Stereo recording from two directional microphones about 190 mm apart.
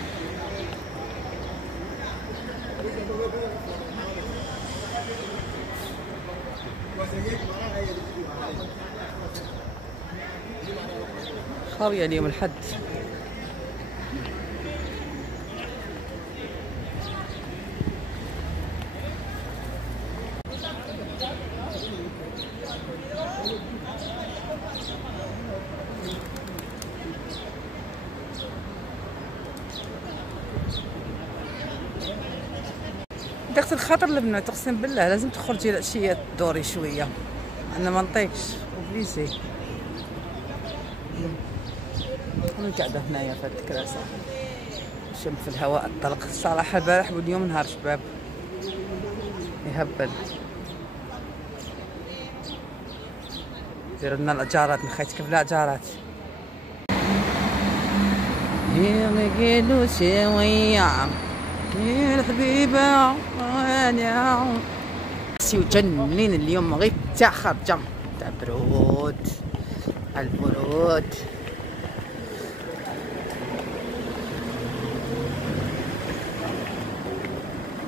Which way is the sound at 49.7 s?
Centre (ahead or behind).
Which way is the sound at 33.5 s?
Centre (ahead or behind).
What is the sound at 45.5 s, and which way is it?
Speech, centre (ahead or behind).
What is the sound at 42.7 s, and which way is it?
Speech, 25° right (ahead or behind).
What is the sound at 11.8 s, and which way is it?
Speech, centre (ahead or behind).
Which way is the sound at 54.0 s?
5° right (ahead or behind).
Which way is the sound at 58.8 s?
5° left (ahead or behind).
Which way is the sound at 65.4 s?
Centre (ahead or behind).